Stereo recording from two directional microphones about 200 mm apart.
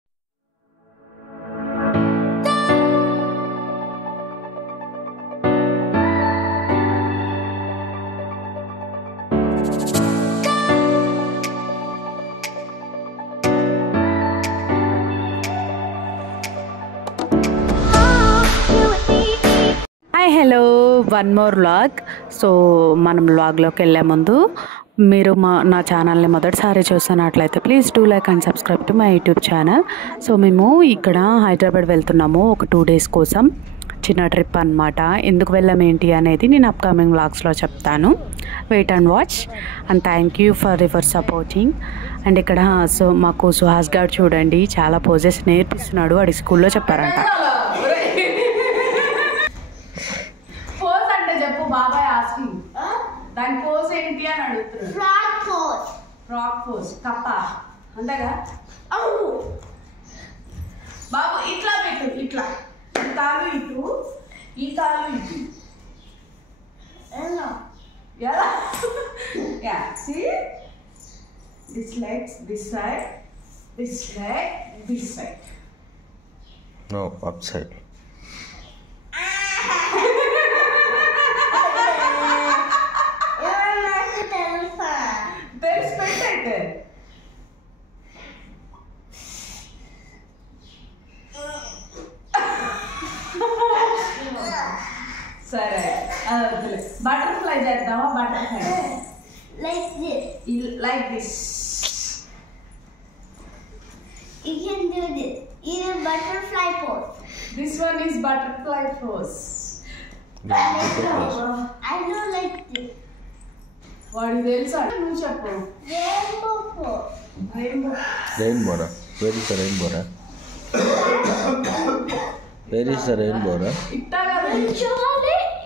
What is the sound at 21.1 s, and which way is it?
Speech, 60° right (ahead or behind).